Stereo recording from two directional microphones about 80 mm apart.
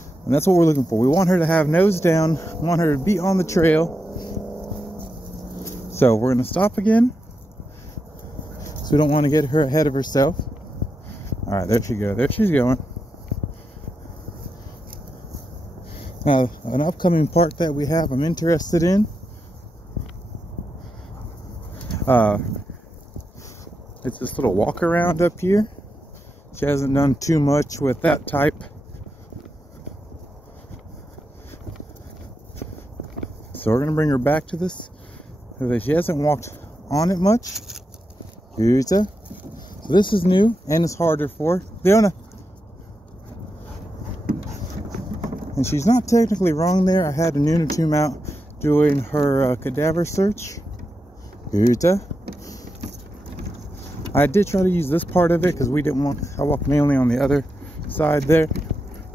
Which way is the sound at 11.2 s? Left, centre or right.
Left.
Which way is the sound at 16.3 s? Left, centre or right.
Left.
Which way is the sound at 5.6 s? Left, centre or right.
Left.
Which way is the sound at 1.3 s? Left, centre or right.
Centre.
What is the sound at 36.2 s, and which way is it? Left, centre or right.
Speech, left.